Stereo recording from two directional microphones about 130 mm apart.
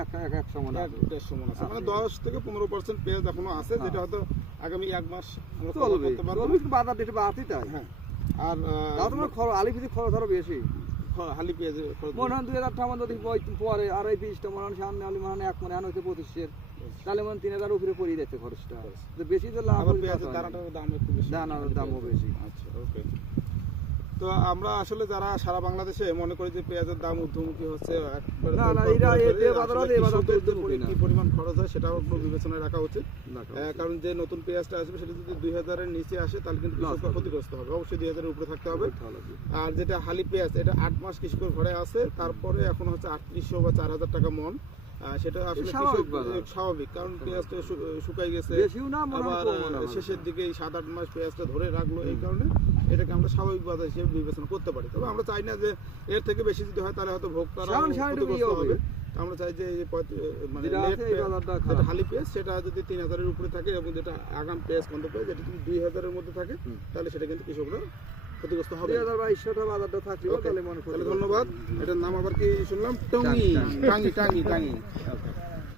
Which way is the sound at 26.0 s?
50° right (ahead or behind).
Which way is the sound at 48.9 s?
25° right (ahead or behind).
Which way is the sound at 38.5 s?
35° right (ahead or behind).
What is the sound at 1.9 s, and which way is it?
Speech, 50° right (ahead or behind).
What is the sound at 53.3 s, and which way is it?
Speech, 30° right (ahead or behind).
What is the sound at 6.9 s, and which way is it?
Speech, 20° right (ahead or behind).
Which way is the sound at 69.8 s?
30° right (ahead or behind).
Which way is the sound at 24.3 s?
20° right (ahead or behind).